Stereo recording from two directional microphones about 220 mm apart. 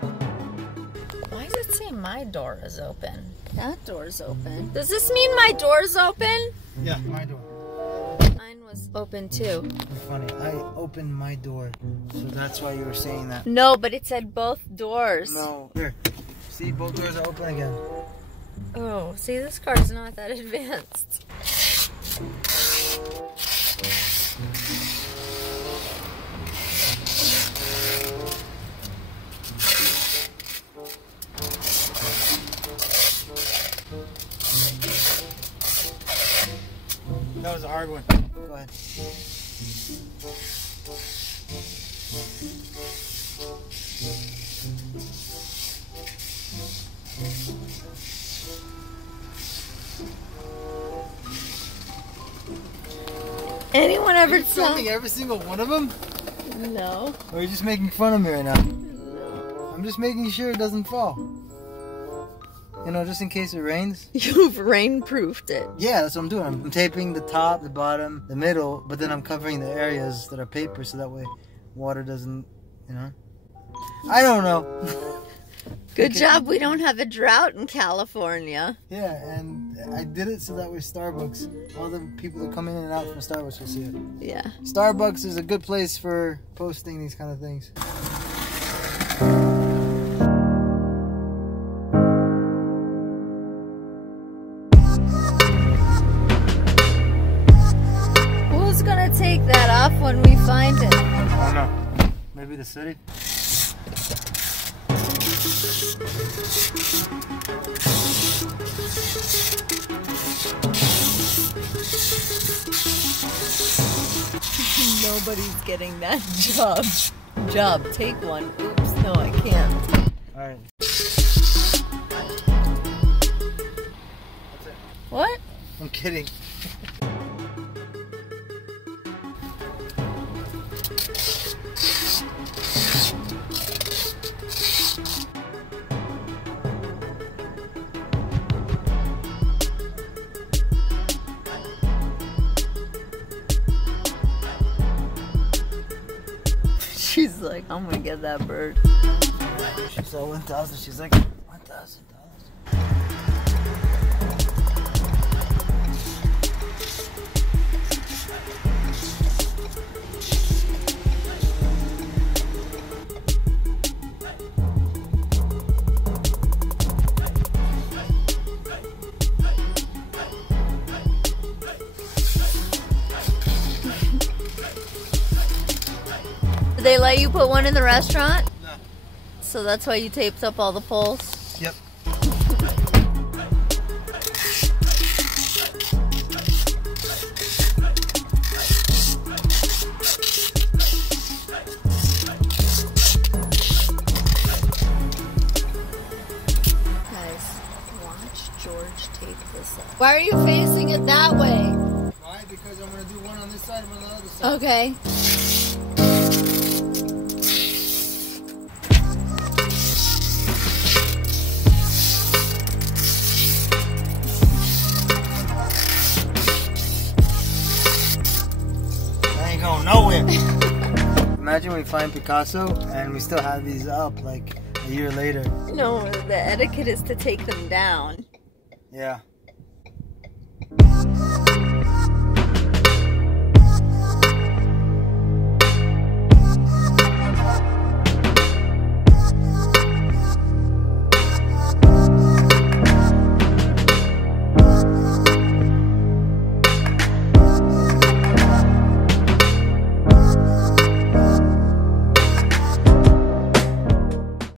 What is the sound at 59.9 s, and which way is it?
Speech, centre (ahead or behind).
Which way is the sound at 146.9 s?
Centre (ahead or behind).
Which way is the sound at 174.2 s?
Centre (ahead or behind).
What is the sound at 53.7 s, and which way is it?
A woman's voice, 30° left (ahead or behind).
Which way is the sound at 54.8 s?
5° right (ahead or behind).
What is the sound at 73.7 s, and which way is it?
Speech, centre (ahead or behind).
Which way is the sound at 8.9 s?
5° right (ahead or behind).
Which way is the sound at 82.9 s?
Centre (ahead or behind).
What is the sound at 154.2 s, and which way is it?
Music, centre (ahead or behind).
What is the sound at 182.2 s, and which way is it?
Music, centre (ahead or behind).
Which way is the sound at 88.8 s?
50° left (ahead or behind).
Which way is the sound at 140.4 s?
Centre (ahead or behind).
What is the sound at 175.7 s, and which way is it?
Music, centre (ahead or behind).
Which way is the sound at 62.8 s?
Centre (ahead or behind).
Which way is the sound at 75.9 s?
40° left (ahead or behind).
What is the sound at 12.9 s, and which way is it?
Speech, 5° left (ahead or behind).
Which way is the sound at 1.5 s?
Centre (ahead or behind).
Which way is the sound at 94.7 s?
Centre (ahead or behind).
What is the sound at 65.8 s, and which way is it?
Speech, centre (ahead or behind).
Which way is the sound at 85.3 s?
Centre (ahead or behind).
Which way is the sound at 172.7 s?
Centre (ahead or behind).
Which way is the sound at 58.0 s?
15° left (ahead or behind).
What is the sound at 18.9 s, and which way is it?
Speech, 5° right (ahead or behind).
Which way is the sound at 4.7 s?
5° right (ahead or behind).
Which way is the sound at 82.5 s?
15° left (ahead or behind).